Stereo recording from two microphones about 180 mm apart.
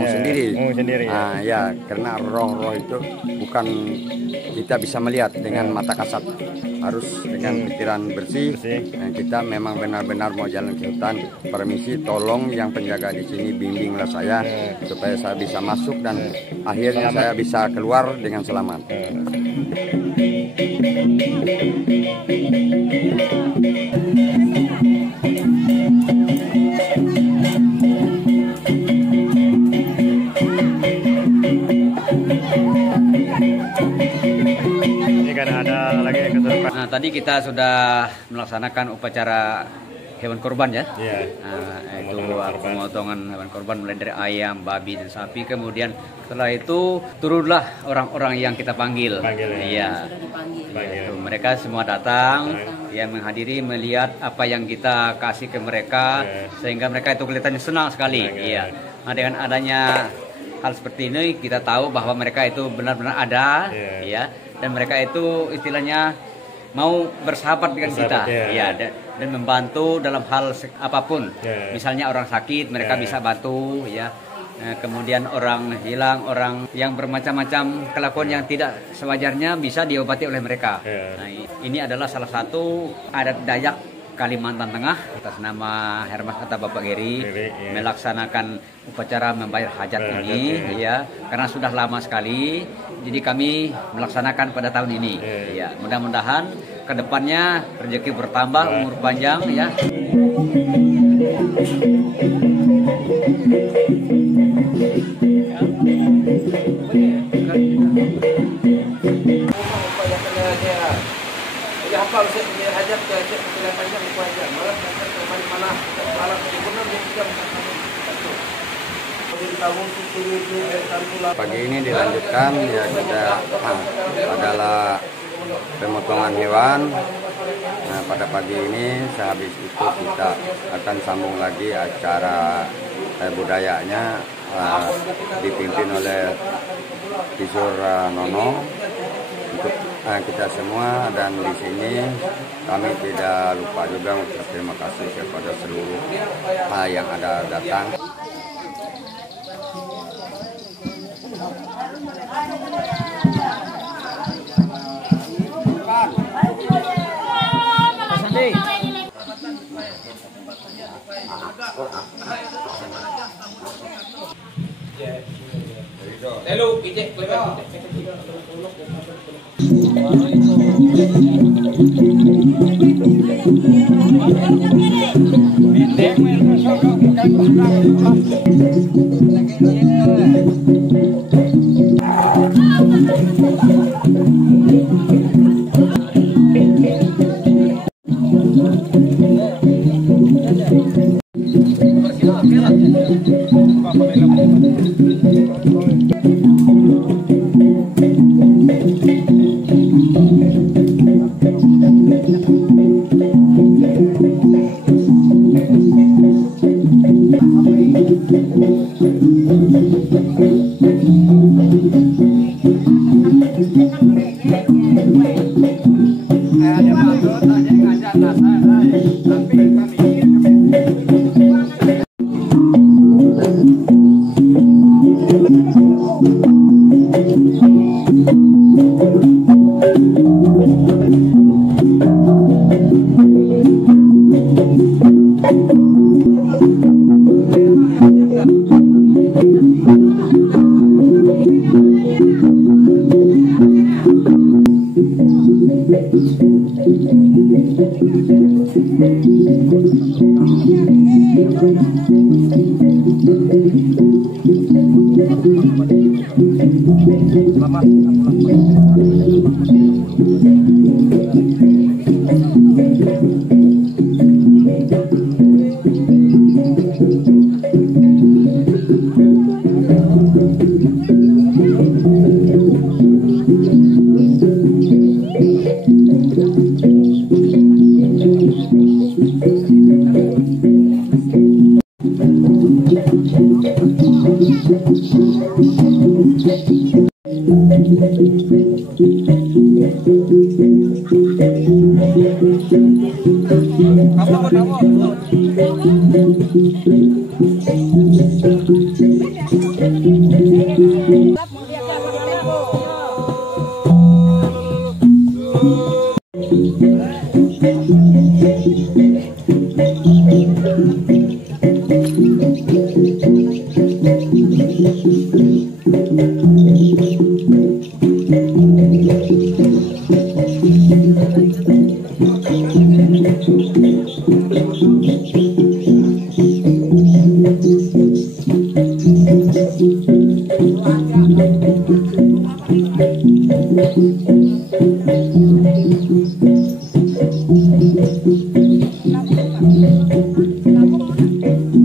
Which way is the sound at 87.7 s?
15° right (ahead or behind).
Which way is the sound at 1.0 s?
5° right (ahead or behind).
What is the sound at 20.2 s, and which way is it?
Music, 60° left (ahead or behind).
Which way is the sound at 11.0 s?
10° right (ahead or behind).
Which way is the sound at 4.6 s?
5° right (ahead or behind).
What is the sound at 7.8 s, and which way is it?
Speech, 5° right (ahead or behind).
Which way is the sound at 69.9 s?
15° right (ahead or behind).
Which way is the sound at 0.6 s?
50° right (ahead or behind).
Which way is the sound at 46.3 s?
15° right (ahead or behind).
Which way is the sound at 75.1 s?
10° right (ahead or behind).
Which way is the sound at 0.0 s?
55° right (ahead or behind).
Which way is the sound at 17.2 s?
5° right (ahead or behind).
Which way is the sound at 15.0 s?
5° right (ahead or behind).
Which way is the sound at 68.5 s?
10° right (ahead or behind).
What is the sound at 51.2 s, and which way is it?
A man's voice, 15° right (ahead or behind).